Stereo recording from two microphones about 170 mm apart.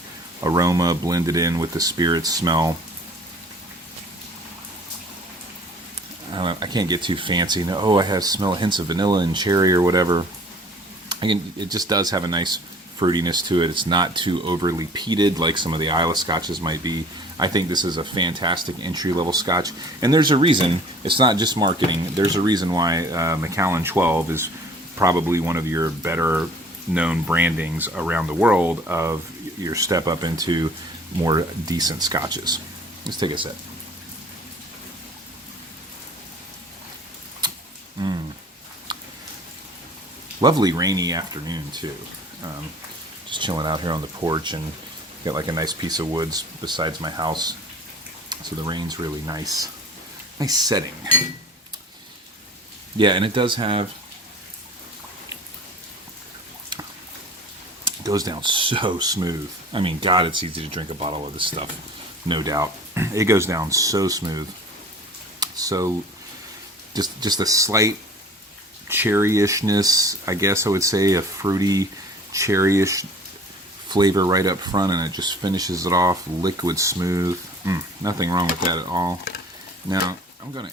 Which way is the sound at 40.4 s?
25° right (ahead or behind).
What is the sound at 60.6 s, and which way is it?
Speech, 35° right (ahead or behind).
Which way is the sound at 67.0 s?
25° right (ahead or behind).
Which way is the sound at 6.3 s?
30° right (ahead or behind).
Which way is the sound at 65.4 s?
20° right (ahead or behind).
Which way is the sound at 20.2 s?
30° right (ahead or behind).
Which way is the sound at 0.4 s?
20° right (ahead or behind).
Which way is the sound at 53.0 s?
30° right (ahead or behind).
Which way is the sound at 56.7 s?
25° right (ahead or behind).